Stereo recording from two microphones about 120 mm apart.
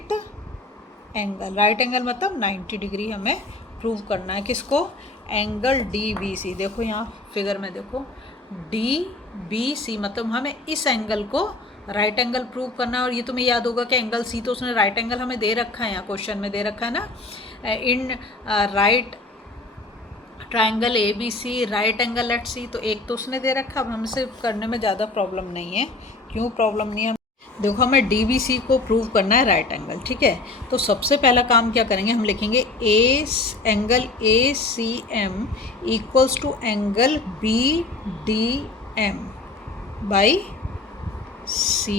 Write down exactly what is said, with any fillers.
Angle, right angle मतलब ninety degree हमें prove करना है। किसको? Angle D B C. देखो यहाँ फिगर में देखो डी बी सी मतलब हमें इस एंगल को राइट एंगल प्रूव करना है। और ये तुम्हें याद होगा कि एंगल सी तो उसने राइट एंगल हमें दे रखा है, यहाँ क्वेश्चन में दे रखा है ना, in right triangle A B C right angle eight सी, तो एक तो उसने दे रखा। अब हमसे करने में ज़्यादा प्रॉब्लम नहीं है। क्यों प्रॉब्लम नहीं है? देखो हमें डी बी सी को प्रूव करना है राइट एंगल, ठीक है। तो सबसे पहला काम क्या करेंगे, हम लिखेंगे A angle A C M equals to angle B D M by C.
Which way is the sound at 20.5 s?
50° left (ahead or behind).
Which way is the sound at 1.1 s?
90° left.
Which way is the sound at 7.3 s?
45° left (ahead or behind).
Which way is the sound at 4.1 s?
55° left (ahead or behind).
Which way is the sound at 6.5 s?
80° left.